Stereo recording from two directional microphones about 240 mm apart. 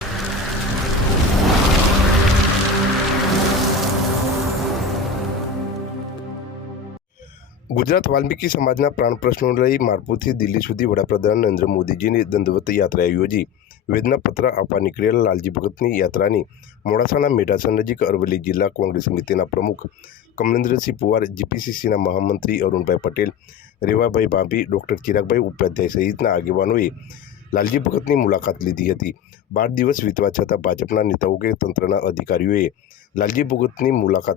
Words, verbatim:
ગુજરાત વાલ્મીકી સમાજના પ્રાણ પ્રશ્નોને લઈ માલપુરથી દિલ્હી સુધી વડાપ્રધાન નરેન્દ્ર મોદીજીની દંડવત યાત્રા યોજી વેદનાપત્ર આપવા નીકળેલા લાલજી ભગતની યાત્રાની મોડાસાના મેઢાસણ નજીક અરવલ્લી જિલ્લા કોંગ્રેસ સમિતિના પ્રમુખ કમલેન્દ્રસિંહ પુવાર, જીપીસીસીના મહામંત્રી અરુણભાઈ પટેલ, રેવાભાઈ ભાભી, ડૉક્ટર ચિરાગભાઈ ઉપાધ્યાય સહિતના આગેવાનોએ લાલજી ભગતની મુલાકાત લીધી હતી। બાર દિવસ વીતવા છતાં ભાજપના નેતાઓ કે તંત્રના અધિકારીઓએ લાલજી ભગતની મુલાકાત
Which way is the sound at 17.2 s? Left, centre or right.
Left.